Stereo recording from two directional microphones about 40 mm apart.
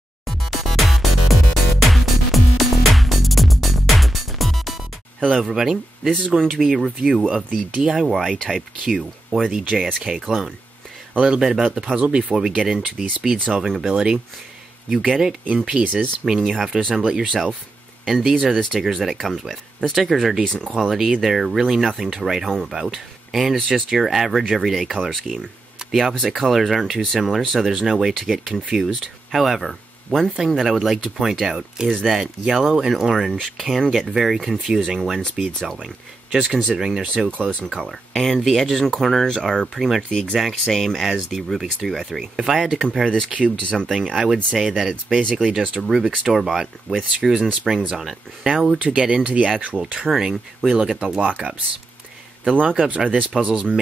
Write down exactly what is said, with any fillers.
Hello everybody, this is going to be a review of the D I Y Type Q, or the J S K clone. A little bit about the puzzle before we get into the speed-solving ability. You get it in pieces, meaning you have to assemble it yourself, and these are the stickers that it comes with. The stickers are decent quality, they're really nothing to write home about, and it's just your average everyday color scheme. The opposite colors aren't too similar, so there's no way to get confused. However, one thing that I would like to point out is that yellow and orange can get very confusing when speed solving, just considering they're so close in color. And the edges and corners are pretty much the exact same as the Rubik's three by three. If I had to compare this cube to something, I would say that it's basically just a Rubik's store-bought with screws and springs on it. Now to get into the actual turning, we look at the lockups. The lockups are this puzzle's main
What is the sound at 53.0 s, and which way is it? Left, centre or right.
Speech, right.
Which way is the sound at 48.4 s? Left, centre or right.
Right.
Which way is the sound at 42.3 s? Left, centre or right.
Centre.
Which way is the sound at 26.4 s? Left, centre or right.
Centre.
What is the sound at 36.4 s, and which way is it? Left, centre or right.
Speech, centre.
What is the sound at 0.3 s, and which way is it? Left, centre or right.
Music, centre.